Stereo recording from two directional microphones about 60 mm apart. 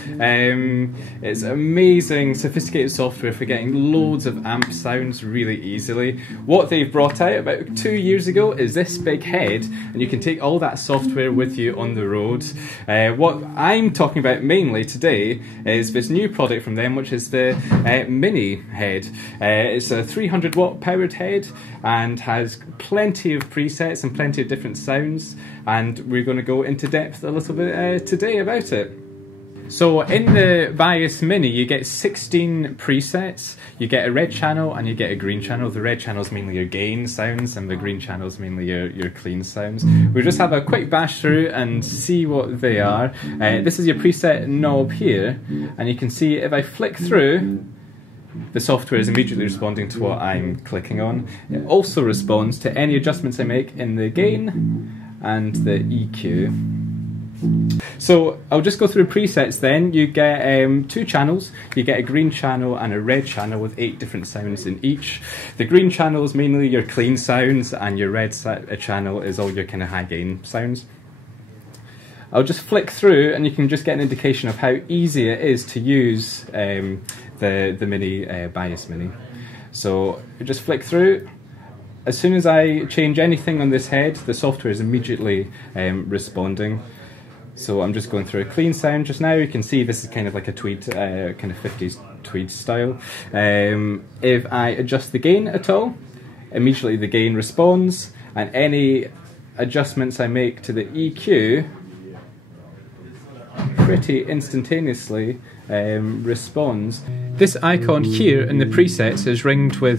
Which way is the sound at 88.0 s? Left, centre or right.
Left.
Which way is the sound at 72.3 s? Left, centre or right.
Left.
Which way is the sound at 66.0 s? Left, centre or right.
Left.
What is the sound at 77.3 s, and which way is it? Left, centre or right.
Speech, left.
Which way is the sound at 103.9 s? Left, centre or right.
Left.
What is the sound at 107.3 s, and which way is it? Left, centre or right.
Speech, centre.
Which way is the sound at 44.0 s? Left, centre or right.
Left.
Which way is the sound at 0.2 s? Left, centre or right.
Left.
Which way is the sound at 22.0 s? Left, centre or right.
Left.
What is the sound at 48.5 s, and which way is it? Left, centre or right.
Speech, left.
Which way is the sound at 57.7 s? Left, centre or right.
Left.